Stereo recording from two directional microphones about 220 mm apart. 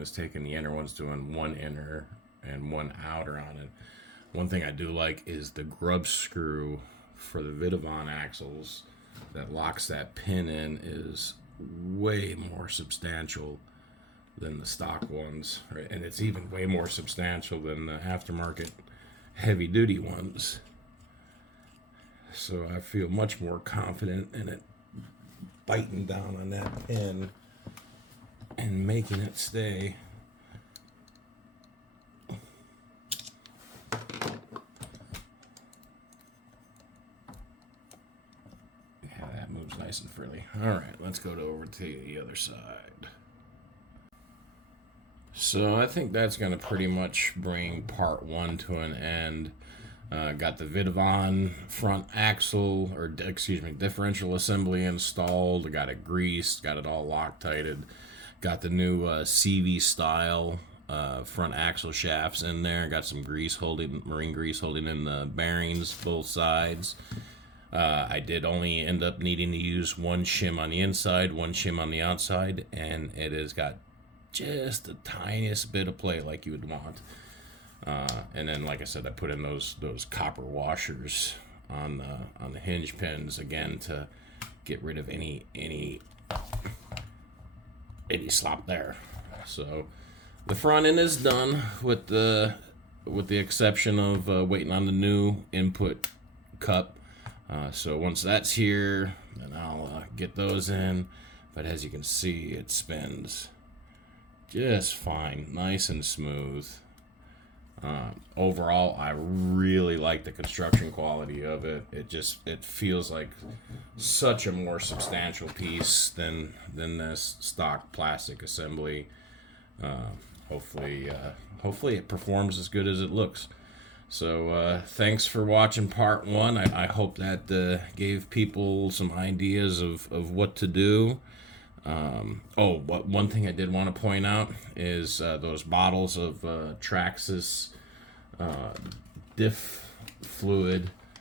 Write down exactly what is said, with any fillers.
is taking the inner ones, doing one inner and one outer on it. One thing I do like is the grub screw for the Vidovon axles that locks that pin in is way more substantial than the stock ones, right? And it's even way more substantial than the aftermarket heavy duty ones. So I feel much more confident in it biting down on that pin and making it stay. Yeah, that moves nice and freely. All right, let's go to over to the other side. So I think that's going to pretty much bring part one to an end. Uh, got the Vidovon front axle, or excuse me, differential assembly installed. Got it greased, got it all Loctited. Got the new uh, C V style uh, front axle shafts in there. Got some grease holding, marine grease holding in the bearings, both sides. Uh, I did only end up needing to use one shim on the inside, one shim on the outside, and it has got just the tiniest bit of play like you would want. Uh, and then, like I said, I put in those those copper washers on the on the hinge pins again to get rid of any any any slop there. So the front end is done, with the with the exception of uh, waiting on the new input cup. Uh, so once that's here, then I'll uh, get those in. But as you can see, it spins just fine, nice and smooth. Uh, overall, I really like the construction quality of it. It just it feels like such a more substantial piece than than this stock plastic assembly. Uh, hopefully, uh, hopefully it performs as good as it looks. So uh, thanks for watching part one. I, I hope that uh, gave people some ideas of, of what to do. Um, oh, what one thing I did want to point out is uh, those bottles of uh, Traxxas uh, diff fluid.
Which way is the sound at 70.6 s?
55° right (ahead or behind).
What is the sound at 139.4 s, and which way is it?
Speech, 50° right (ahead or behind).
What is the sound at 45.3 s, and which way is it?
Speech, 40° right (ahead or behind).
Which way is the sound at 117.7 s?
55° right (ahead or behind).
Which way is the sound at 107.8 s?
55° right (ahead or behind).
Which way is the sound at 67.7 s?
50° right (ahead or behind).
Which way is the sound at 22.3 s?
50° right (ahead or behind).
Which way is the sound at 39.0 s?
50° right (ahead or behind).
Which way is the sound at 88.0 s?
45° right (ahead or behind).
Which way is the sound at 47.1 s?
40° right (ahead or behind).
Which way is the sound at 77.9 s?
55° right (ahead or behind).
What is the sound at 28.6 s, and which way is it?
Speech, 50° right (ahead or behind).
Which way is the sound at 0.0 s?
50° right (ahead or behind).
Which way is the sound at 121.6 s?
55° right (ahead or behind).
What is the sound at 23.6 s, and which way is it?
Speech, 50° right (ahead or behind).